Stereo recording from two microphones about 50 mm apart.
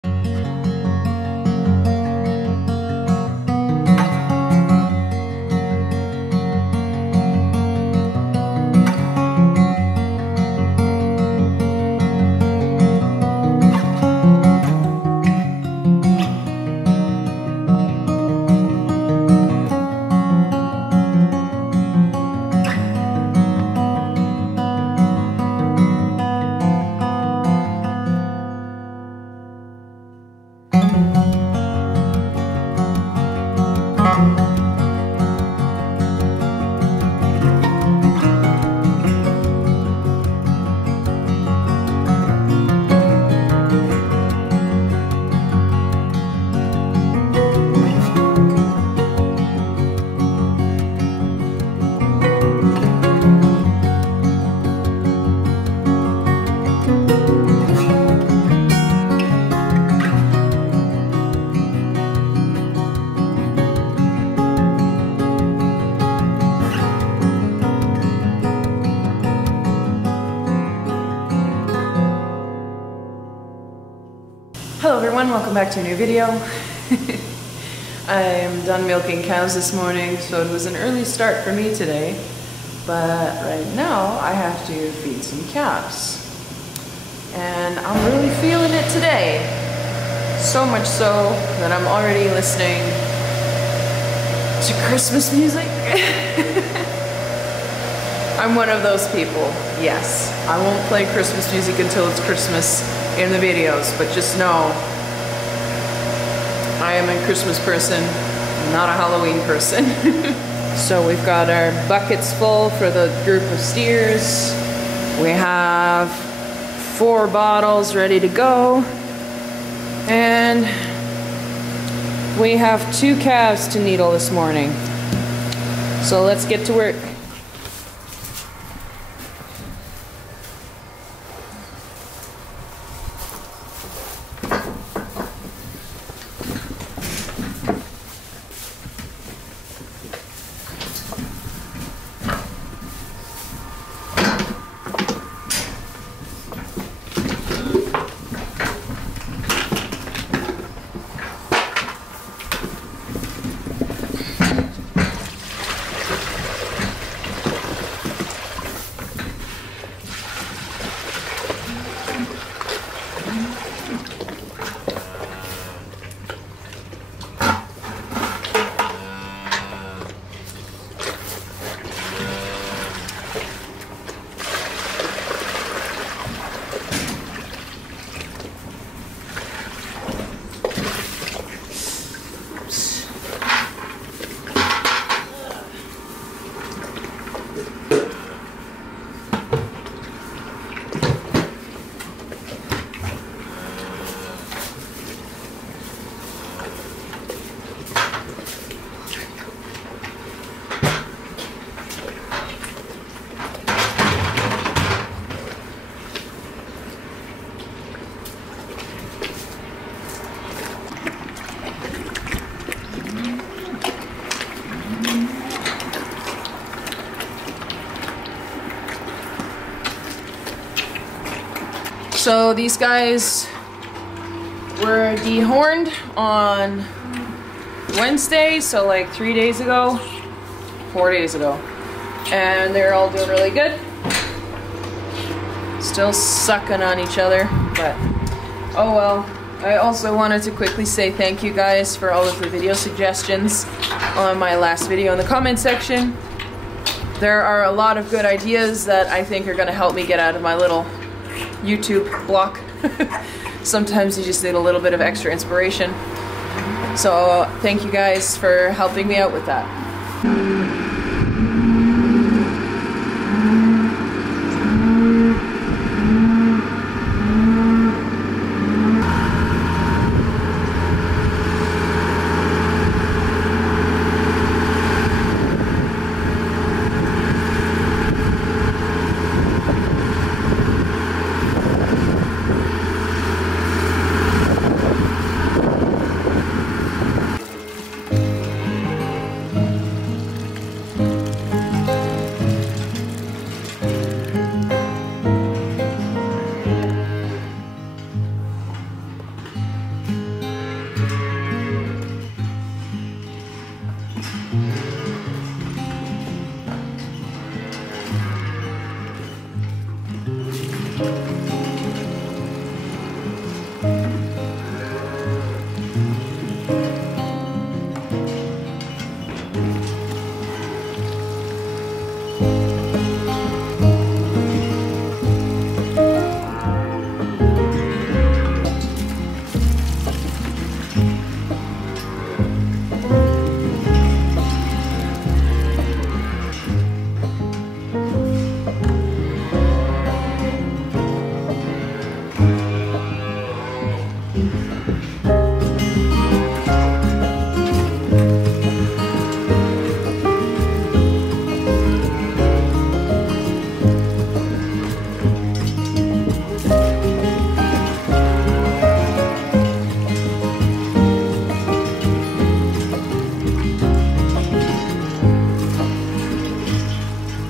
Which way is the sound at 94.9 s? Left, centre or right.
Centre.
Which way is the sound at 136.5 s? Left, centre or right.
Centre.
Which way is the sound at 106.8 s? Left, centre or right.
Centre.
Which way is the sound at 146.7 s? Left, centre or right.
Centre.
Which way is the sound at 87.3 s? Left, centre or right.
Centre.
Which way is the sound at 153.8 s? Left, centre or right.
Right.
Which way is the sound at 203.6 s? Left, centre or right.
Centre.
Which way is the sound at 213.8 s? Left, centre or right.
Centre.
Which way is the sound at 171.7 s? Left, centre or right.
Centre.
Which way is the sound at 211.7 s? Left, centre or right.
Centre.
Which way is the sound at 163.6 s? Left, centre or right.
Centre.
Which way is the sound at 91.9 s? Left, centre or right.
Centre.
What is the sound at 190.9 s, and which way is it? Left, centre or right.
Bathtub, centre.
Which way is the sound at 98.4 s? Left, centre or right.
Centre.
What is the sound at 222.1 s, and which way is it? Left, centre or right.
Speech, centre.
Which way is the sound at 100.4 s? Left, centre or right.
Centre.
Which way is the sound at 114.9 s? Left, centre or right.
Centre.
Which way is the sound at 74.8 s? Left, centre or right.
Centre.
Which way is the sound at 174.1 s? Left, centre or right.
Centre.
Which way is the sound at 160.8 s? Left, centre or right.
Centre.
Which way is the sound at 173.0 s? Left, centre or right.
Centre.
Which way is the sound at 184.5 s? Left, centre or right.
Centre.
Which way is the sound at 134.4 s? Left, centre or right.
Centre.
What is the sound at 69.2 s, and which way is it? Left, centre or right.
Music, centre.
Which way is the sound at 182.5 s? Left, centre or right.
Centre.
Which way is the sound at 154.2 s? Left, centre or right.
Centre.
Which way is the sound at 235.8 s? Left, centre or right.
Centre.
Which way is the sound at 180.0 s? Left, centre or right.
Centre.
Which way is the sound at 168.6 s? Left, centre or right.
Centre.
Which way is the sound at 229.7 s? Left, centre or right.
Centre.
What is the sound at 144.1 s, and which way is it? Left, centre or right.
Printer, centre.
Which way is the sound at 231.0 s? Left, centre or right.
Centre.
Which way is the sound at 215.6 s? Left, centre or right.
Centre.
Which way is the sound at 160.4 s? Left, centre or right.
Centre.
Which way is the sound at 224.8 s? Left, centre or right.
Centre.